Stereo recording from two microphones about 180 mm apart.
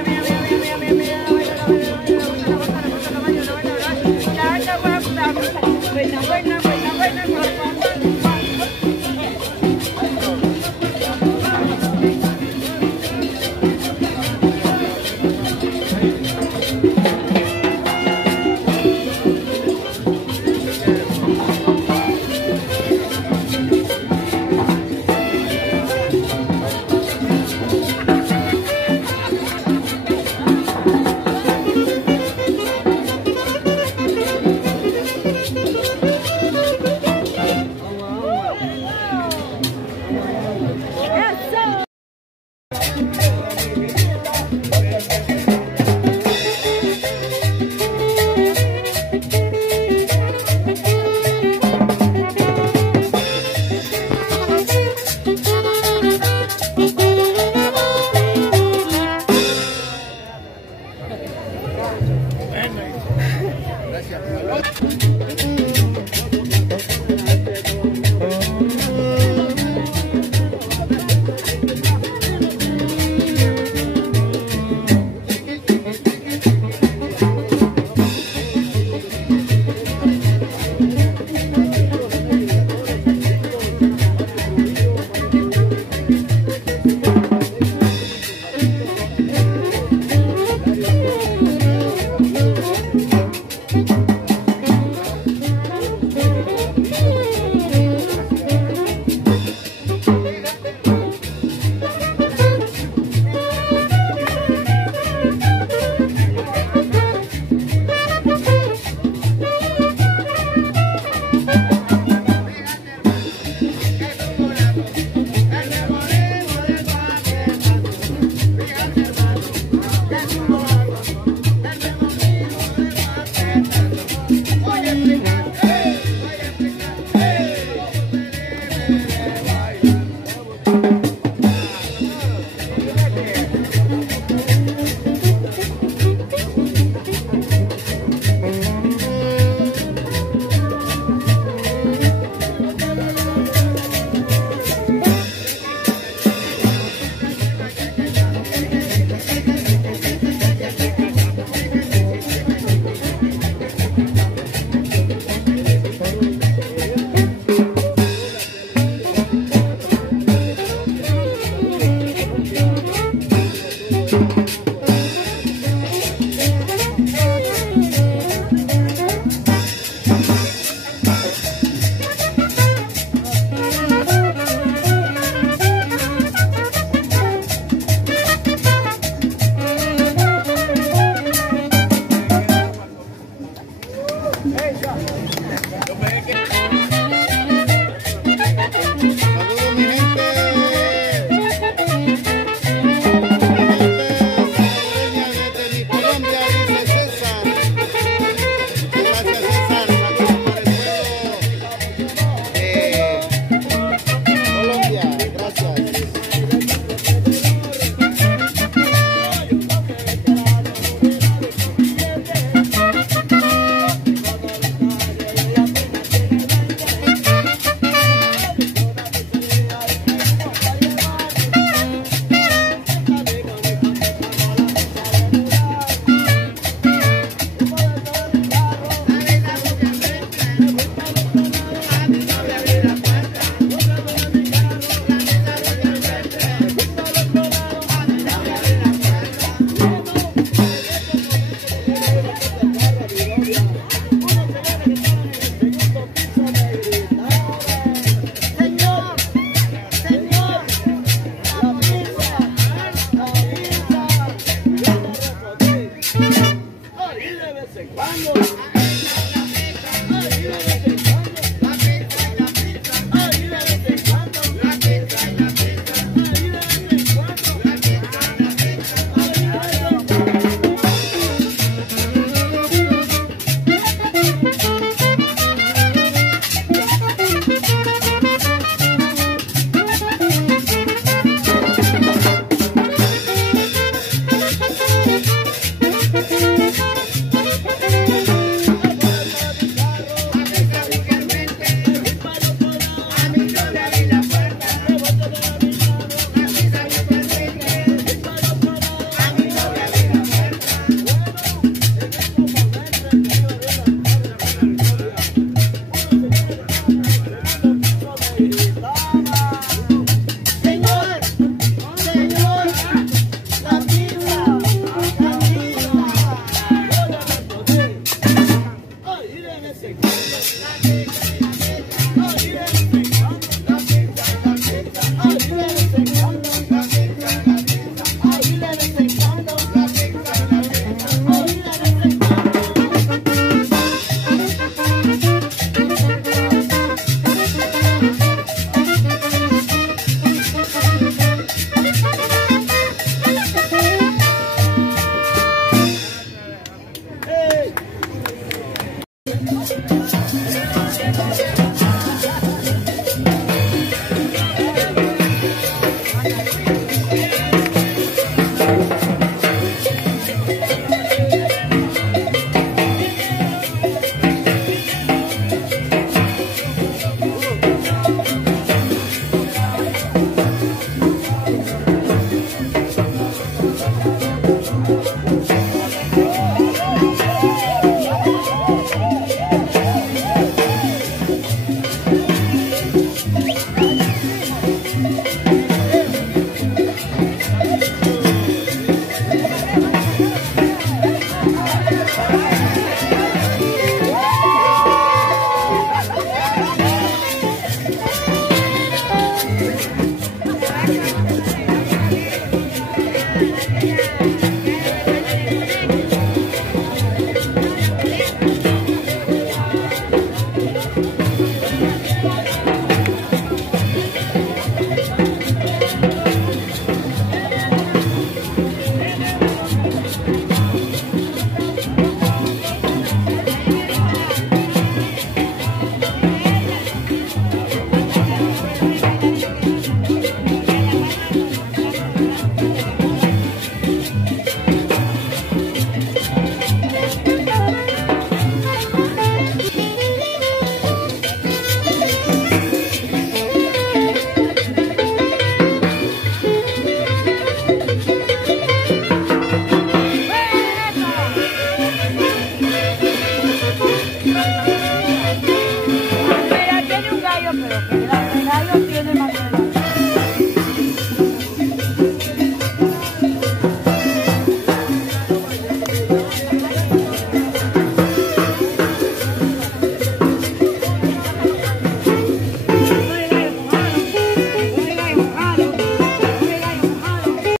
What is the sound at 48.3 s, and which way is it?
Music, 60° right (ahead or behind).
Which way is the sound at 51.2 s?
45° right (ahead or behind).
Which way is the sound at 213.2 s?
25° right (ahead or behind).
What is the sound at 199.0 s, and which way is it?
Music, 45° right (ahead or behind).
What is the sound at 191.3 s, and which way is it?
Music, 55° right (ahead or behind).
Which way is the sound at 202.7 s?
60° right (ahead or behind).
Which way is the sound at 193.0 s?
40° right (ahead or behind).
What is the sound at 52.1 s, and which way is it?
Music, 45° right (ahead or behind).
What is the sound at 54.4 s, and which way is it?
Music, 35° right (ahead or behind).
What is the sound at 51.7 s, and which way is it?
Music, 30° right (ahead or behind).